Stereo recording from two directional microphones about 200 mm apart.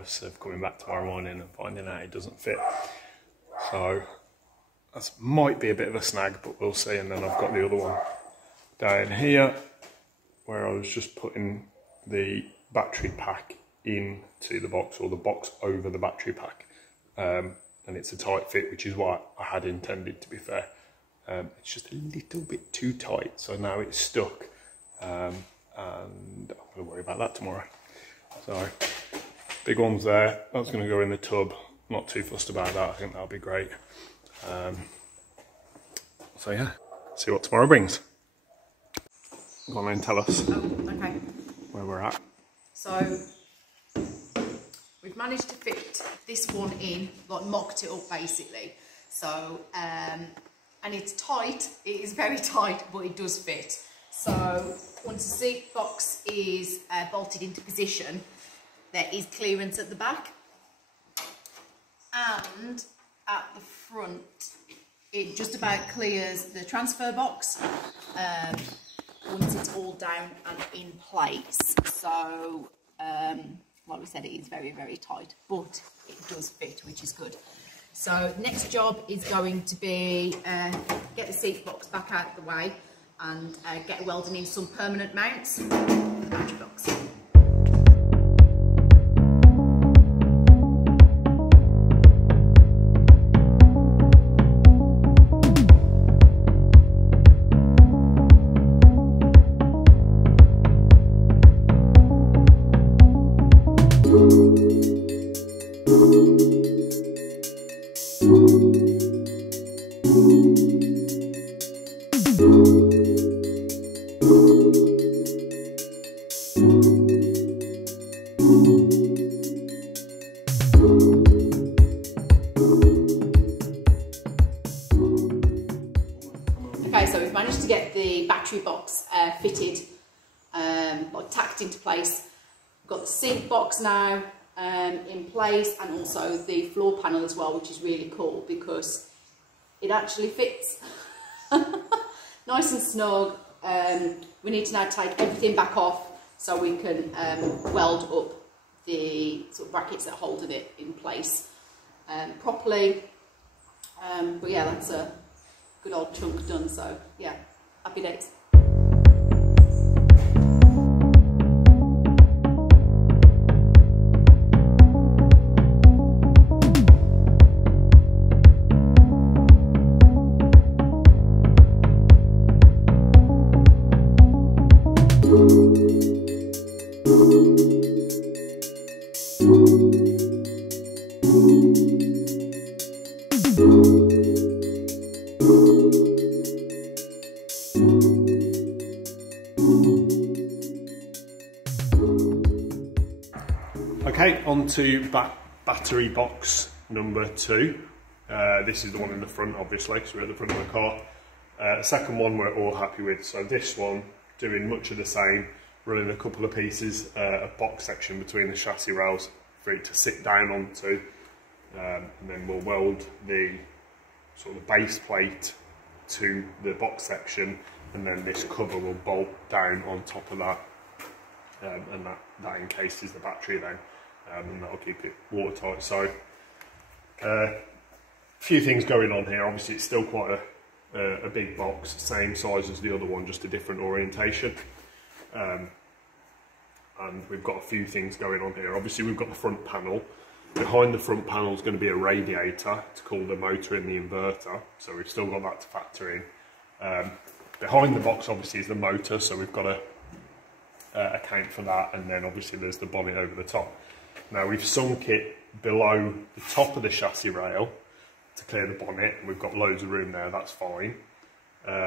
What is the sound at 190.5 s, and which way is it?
Music, centre (ahead or behind).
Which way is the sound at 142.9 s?
20° right (ahead or behind).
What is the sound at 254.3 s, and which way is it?
Speech, 10° right (ahead or behind).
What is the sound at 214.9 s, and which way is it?
Speech, 20° right (ahead or behind).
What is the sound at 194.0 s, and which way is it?
Speech, 20° right (ahead or behind).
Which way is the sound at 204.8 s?
20° right (ahead or behind).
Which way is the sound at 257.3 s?
20° right (ahead or behind).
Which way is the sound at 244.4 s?
10° right (ahead or behind).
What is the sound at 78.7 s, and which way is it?
A woman's voice, 25° right (ahead or behind).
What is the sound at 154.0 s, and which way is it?
Speech, 25° right (ahead or behind).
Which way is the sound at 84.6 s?
10° right (ahead or behind).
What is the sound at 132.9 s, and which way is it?
A woman's voice, 25° right (ahead or behind).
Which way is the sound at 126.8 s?
30° right (ahead or behind).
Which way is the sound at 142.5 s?
20° right (ahead or behind).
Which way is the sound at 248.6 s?
15° right (ahead or behind).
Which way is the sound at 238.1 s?
15° right (ahead or behind).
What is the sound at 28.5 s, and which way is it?
Speech, 5° right (ahead or behind).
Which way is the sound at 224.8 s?
25° right (ahead or behind).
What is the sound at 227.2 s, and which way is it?
Speech, 10° right (ahead or behind).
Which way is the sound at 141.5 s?
25° right (ahead or behind).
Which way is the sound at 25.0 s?
5° left (ahead or behind).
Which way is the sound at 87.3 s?
Centre (ahead or behind).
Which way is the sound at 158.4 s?
Centre (ahead or behind).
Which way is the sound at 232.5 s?
10° right (ahead or behind).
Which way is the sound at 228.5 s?
25° right (ahead or behind).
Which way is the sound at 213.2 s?
15° right (ahead or behind).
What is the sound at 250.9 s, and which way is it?
Speech, 20° right (ahead or behind).